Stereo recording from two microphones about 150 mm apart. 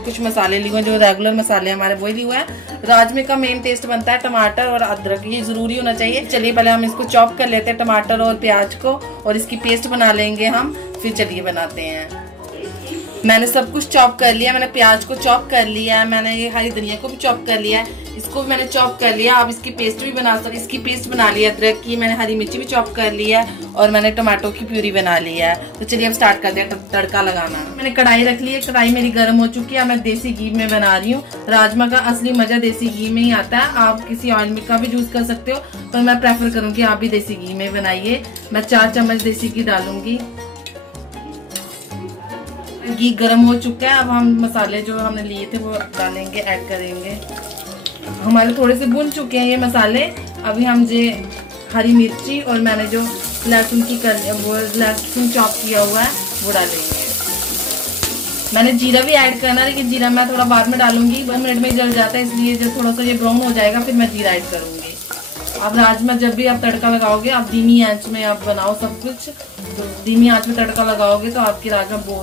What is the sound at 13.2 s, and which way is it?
A woman's voice, 65° right (ahead or behind).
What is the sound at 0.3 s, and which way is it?
A woman's voice, 50° right (ahead or behind).